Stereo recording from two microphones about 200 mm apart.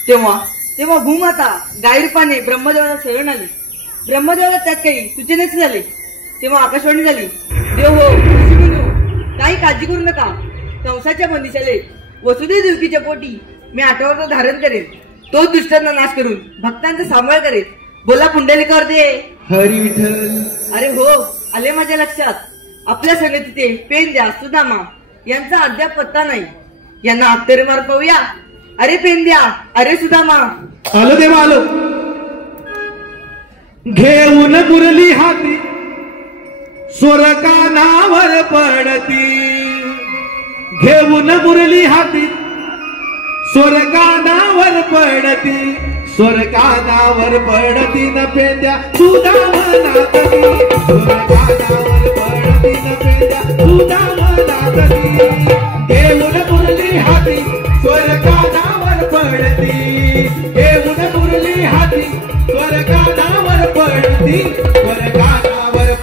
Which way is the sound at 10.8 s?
35° right (ahead or behind).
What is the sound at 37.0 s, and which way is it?
A woman's voice, 40° right (ahead or behind).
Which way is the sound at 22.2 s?
40° right (ahead or behind).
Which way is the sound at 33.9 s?
35° right (ahead or behind).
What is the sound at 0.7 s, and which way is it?
A man's voice, 30° right (ahead or behind).